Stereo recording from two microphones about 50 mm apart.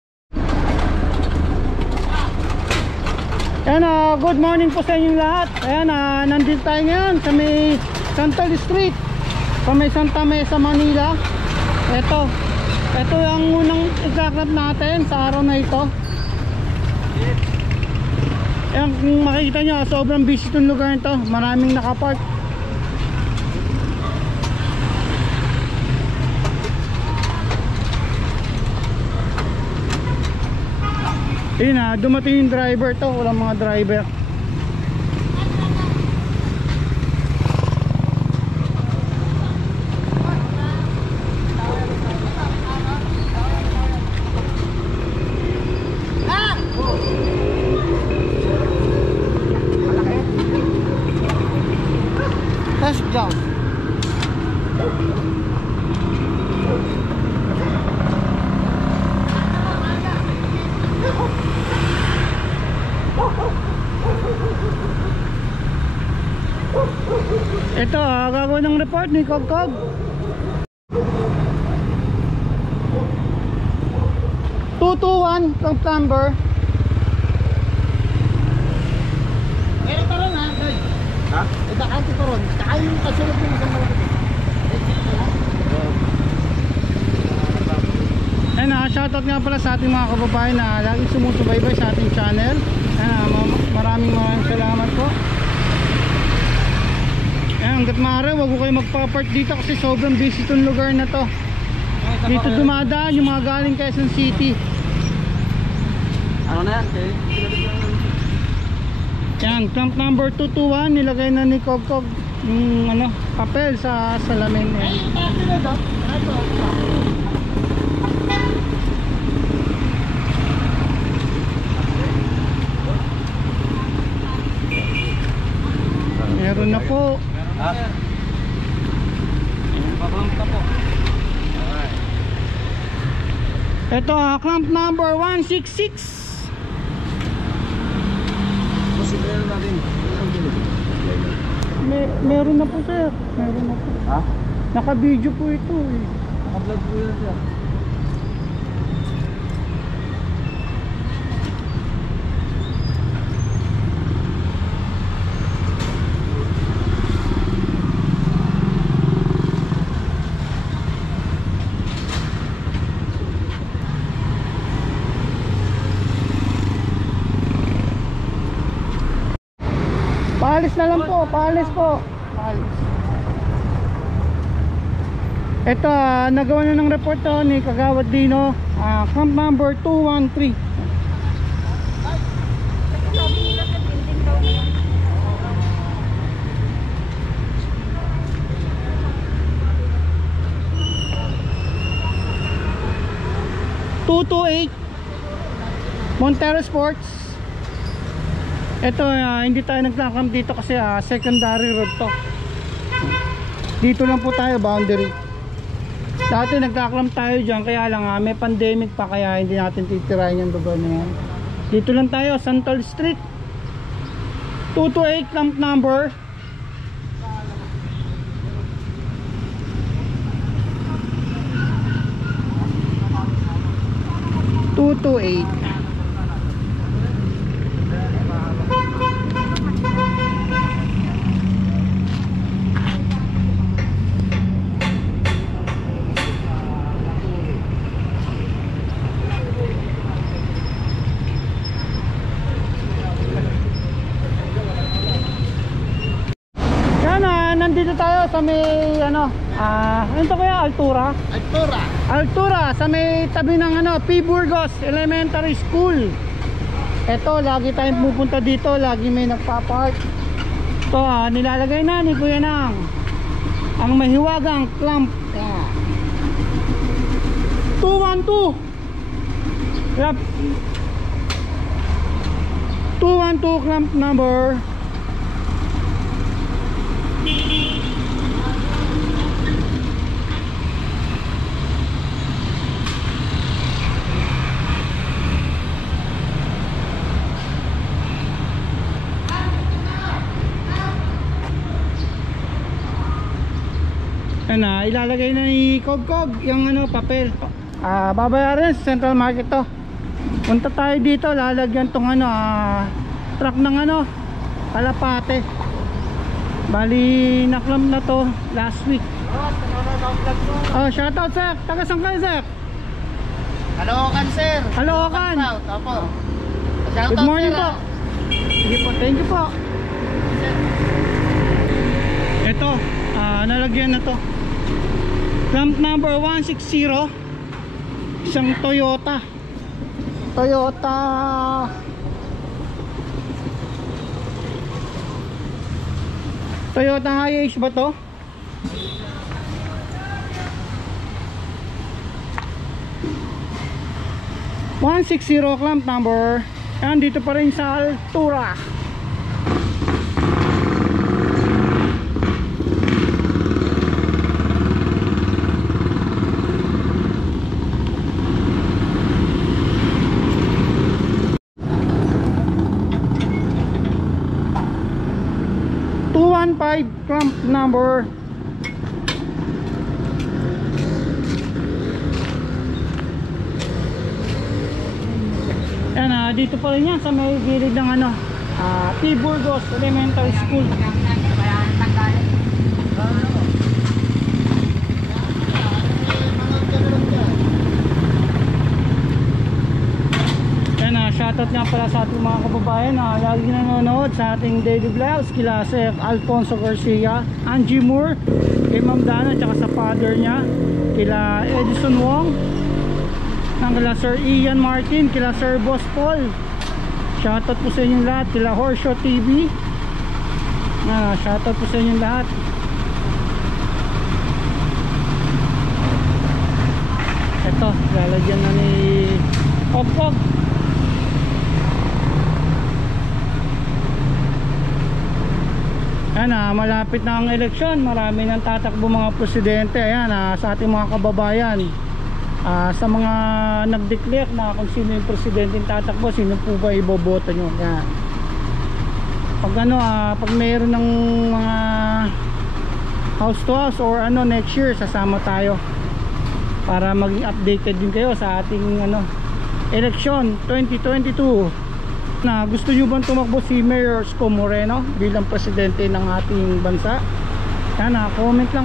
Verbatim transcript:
Ayan, uh, good morning po sa inyong lahat. Ayan, uh, nandito tayo ngayon sa may Central Street, sa may Santa Mesa, Manila. Ito, ito yung unang exact natin sa araw na ito. Ayan, kung makikita nyo, sobrang busy itong lugar nito. Maraming nakapark. Ayun na, dumating yung driver to, walang mga driver. Let's go. Ito, uh, gagawin ng report ni Kogkog. two two one ang plumber. Meron pa rin ha, guys. Ha? Ito kanti pa rin. Saka yung kasunod yung isang malapit. Ayun na, shoutout nga pala sa ating mga kababayan na lagi sumusubaybay sa ating channel. Ayun na, maraming maraming salamat po. Ayan, hanggat maaari, wag ko kayo magpa-park dito kasi sobrang busy itong lugar na to. Dito dumadaan yung mga galing Quezon City. Ano na yan? Ayan, clamp number two two one, nilagay na ni Kogkog yung ano, papel sa salamin. Meron na po. Ah. Babangka po. Alright. Ito, uh, clamp number one six six. Posible natin. May, meron na po sir. Meron na po. Ha? Naka-video po ito eh. Naka-vlog po yan sir. Paalis na lang po, paalis po. Paalis. Ito, uh, nagawa na ng report to ni Kagawad Dino, uh, camp number two one three. two two eight Montero Sports. Ito, uh, hindi tayo nagkakam dito kasi uh, secondary road to. Dito lang po tayo, boundary. Dati nagkaklam tayo dyan, kaya lang uh, may pandemic pa, kaya hindi natin titirahin yung lugar na yan. Dito lang tayo, Central Street. two two eight camp number. two two eight. Nandito tayo sa may ano, ah, uh, ano to kaya? Altura? Altura. Altura sa may tabi ng ano, P. Burgos Elementary School. Ito, lagi tayong pupunta dito, lagi may nagpa-park. Ito, ah, nilalagay na ni Kuya Nang ang mahiwagang clamp. Yeah. two one two. Yep. two one two clamp number. Na ilalagay na ni Kogkog yung ano papel. Ah, uh, babayaran sa Central Market to. Punta tayo dito, lalagyan tong ano uh, truck ng ano kalapate. Bali naklam na to last week. Oh, shout out sir. Taga saan kayo sir? Caloocan sir. Caloocan. Opo. Good morning po. Sige po, thank you po. Ito, ah, uh, nalagyan na to. Clamp number one sixty. Isang Toyota Toyota Toyota Hiace ba to? one sixty clamp number. Yan, dito pa rin sa Altura. five clamp number. Yan, uh, dito pa rin yan sa may gilid ng ano uh, P. Burgos Elementary School. Yan, uh, shoutout nga pala sa ating mga kababayan na uh, lagi nanonood sa ating daily vlogs, kila Sir Alfonso Garcia, Angie Moore, kay Ma'am Dana, tsaka sa father niya, kila Edison Wong, kila Sir Ian Martin, kila Sir Boss Paul. Shoutout po sa inyong lahat, kila Horseshoe T V. uh, Shoutout po sa inyong lahat. Ito, lalagyan na ni Kogkog. Ayan, ah, malapit na ang eleksyon, marami nang tatakbo mga presidente. Ayan, ah, sa ating mga kababayan, ah, sa mga nag-declare na kung sino yung presidente tatakbo, sino po ba iboboto nyo. Ayan. Pag ano, ah, pag mayroon ng mga house to house or ano next year, sasama tayo para maging updated din kayo sa ating ano eleksyon twenty twenty-two. Na gusto nyo bang tumakbo si Mayor Isko Moreno bilang presidente ng ating bansa? Yan, comment lang.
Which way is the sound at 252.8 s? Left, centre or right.
Centre.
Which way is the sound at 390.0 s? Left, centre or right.
Centre.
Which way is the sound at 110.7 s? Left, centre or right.
Right.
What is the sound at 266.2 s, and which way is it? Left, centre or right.
Vehicle, right.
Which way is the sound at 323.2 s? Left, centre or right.
Right.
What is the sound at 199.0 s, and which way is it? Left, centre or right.
Speech, right.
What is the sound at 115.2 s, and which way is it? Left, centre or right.
Vehicle, right.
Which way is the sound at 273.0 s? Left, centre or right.
Right.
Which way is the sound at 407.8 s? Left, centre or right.
Right.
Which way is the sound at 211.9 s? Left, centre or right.
Right.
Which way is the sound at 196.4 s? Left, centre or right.
Left.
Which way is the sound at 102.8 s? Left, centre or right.
Right.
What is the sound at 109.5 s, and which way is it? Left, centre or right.
Speech, right.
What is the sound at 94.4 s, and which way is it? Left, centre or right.
Vehicle, right.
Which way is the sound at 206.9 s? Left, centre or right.
Right.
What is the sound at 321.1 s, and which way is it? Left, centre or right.
Vehicle, right.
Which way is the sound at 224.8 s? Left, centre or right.
Right.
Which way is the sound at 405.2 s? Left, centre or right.
Right.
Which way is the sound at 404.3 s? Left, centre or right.
Right.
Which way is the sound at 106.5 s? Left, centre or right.
Centre.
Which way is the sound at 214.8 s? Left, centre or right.
Right.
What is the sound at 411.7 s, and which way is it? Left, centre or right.
Speech, right.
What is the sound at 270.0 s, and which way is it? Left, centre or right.
Speech, right.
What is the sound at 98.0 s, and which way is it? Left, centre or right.
Speech, right.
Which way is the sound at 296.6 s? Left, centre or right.
Right.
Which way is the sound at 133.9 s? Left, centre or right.
Right.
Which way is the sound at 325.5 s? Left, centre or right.
Right.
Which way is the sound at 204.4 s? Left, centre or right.
Centre.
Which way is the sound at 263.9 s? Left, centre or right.
Right.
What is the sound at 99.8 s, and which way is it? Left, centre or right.
Speech, right.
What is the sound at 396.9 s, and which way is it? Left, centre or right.
Speech, right.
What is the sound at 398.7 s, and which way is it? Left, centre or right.
Speech, right.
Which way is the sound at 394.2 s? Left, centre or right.
Right.